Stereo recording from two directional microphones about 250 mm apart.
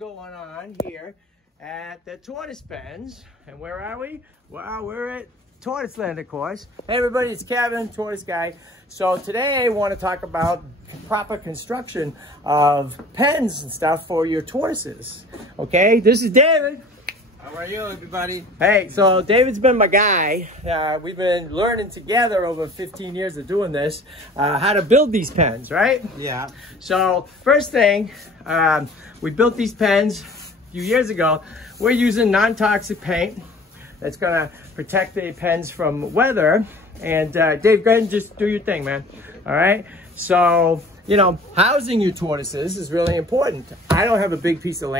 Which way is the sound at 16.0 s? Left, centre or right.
Right.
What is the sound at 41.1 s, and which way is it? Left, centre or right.
Speech, right.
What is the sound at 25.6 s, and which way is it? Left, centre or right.
A man's voice, centre.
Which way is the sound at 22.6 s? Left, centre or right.
Centre.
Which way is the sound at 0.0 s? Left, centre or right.
Centre.